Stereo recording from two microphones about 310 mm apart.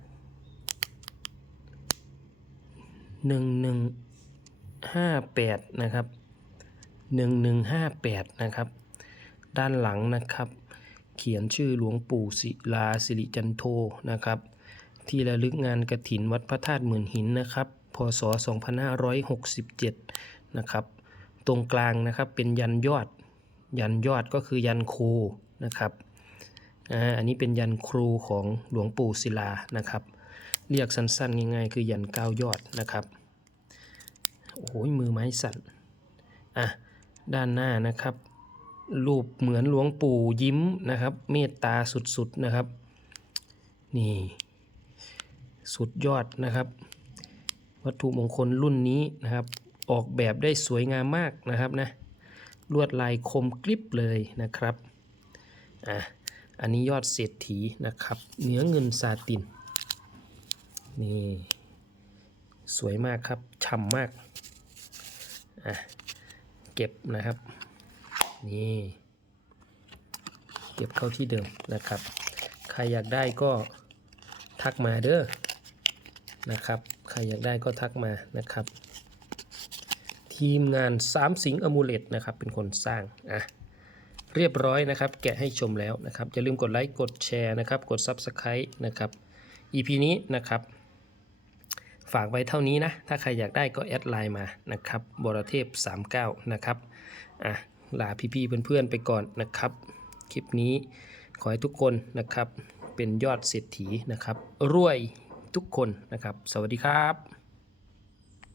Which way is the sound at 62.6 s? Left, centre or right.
Centre.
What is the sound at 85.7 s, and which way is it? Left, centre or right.
Speech, right.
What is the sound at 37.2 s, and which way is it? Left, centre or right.
Speech, centre.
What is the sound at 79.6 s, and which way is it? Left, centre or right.
Scissors, centre.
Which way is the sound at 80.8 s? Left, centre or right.
Centre.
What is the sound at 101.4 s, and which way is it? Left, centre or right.
Speech, centre.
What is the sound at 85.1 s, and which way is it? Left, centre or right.
Speech, centre.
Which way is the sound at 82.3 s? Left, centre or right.
Right.